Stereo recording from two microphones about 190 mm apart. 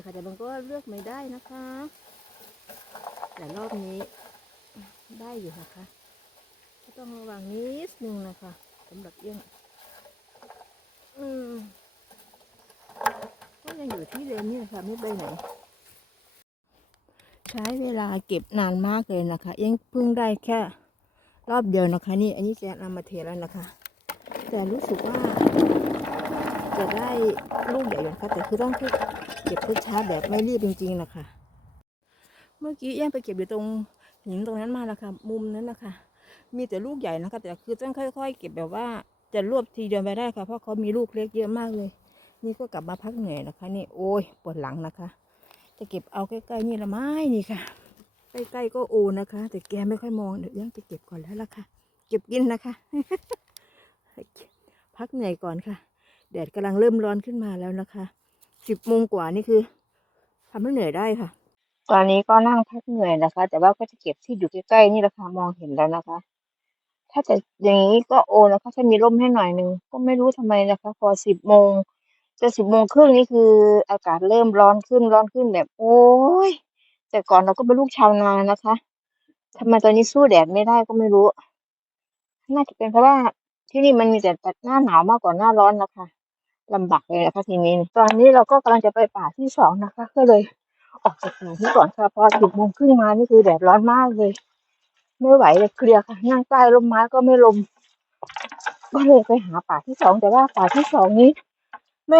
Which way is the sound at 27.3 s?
10° right (ahead or behind).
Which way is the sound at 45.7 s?
5° right (ahead or behind).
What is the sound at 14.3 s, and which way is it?
Speech, 15° right (ahead or behind).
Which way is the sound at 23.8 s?
60° left (ahead or behind).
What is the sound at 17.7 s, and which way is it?
Speech, 20° left (ahead or behind).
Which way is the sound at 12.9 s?
5° right (ahead or behind).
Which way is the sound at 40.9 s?
10° left (ahead or behind).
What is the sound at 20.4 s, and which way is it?
Speech, 10° left (ahead or behind).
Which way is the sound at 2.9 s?
20° left (ahead or behind).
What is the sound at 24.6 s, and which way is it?
Speech, 45° left (ahead or behind).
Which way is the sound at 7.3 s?
5° left (ahead or behind).